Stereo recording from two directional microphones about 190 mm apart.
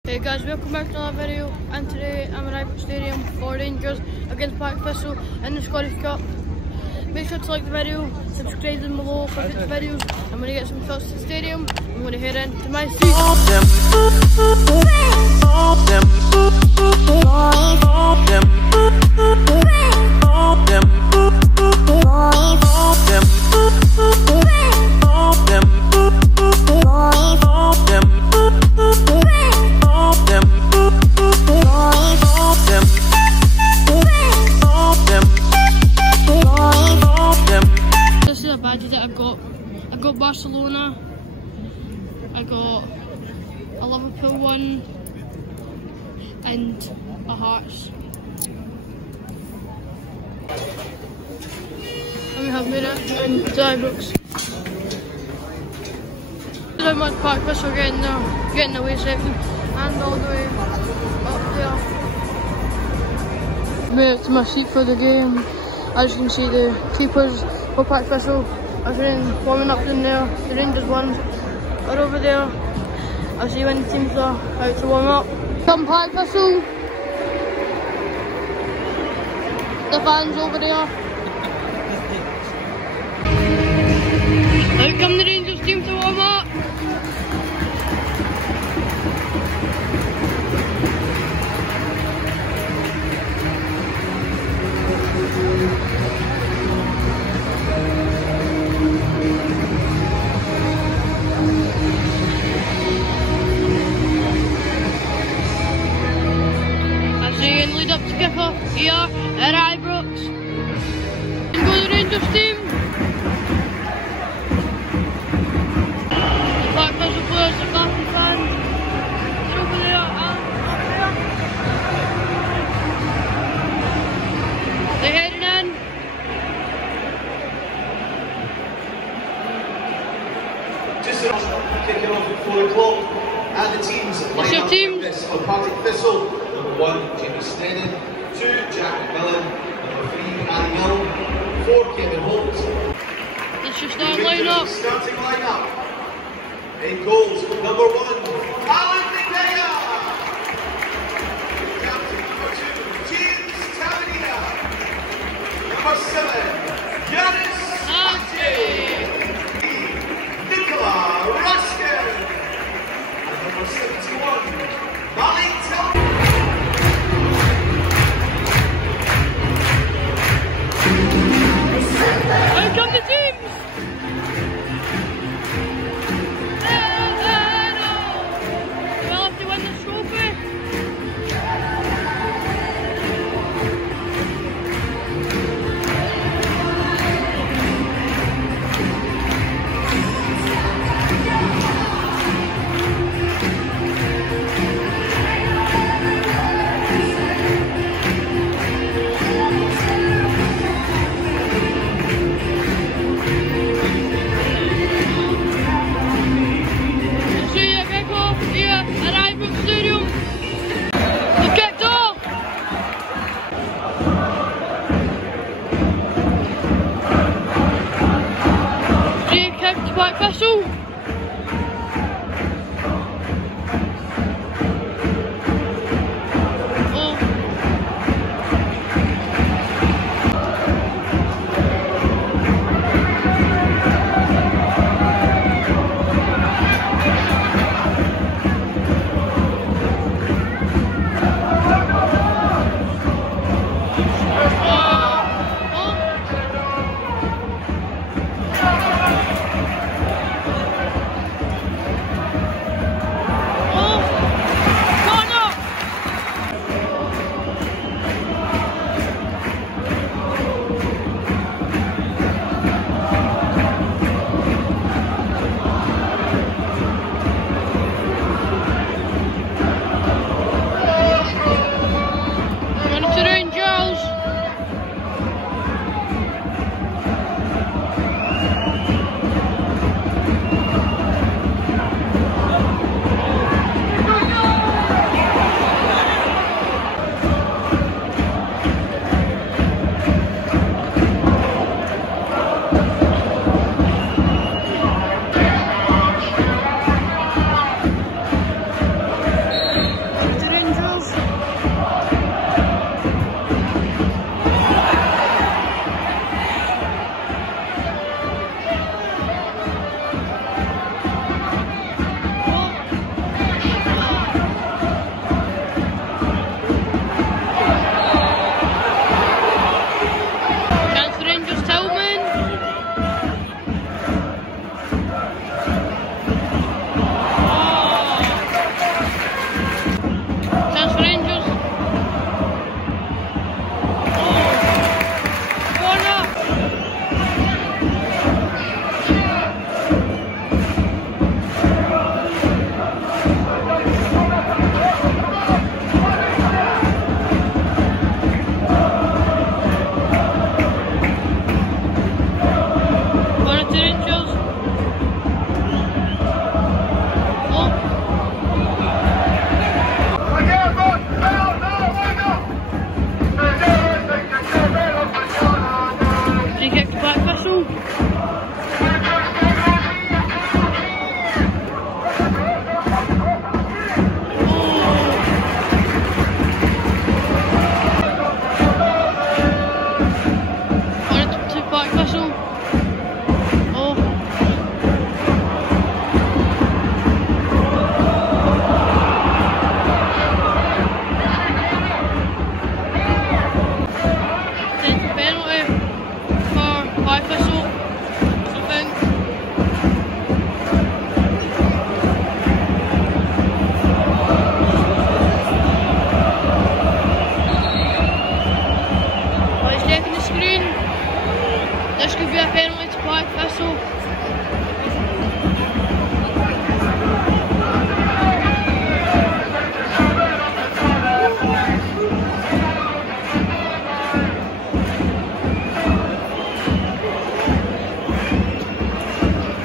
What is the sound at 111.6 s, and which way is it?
Music, centre (ahead or behind).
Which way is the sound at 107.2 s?
5° right (ahead or behind).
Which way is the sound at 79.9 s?
20° right (ahead or behind).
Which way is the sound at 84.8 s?
10° right (ahead or behind).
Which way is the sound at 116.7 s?
5° right (ahead or behind).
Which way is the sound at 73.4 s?
10° right (ahead or behind).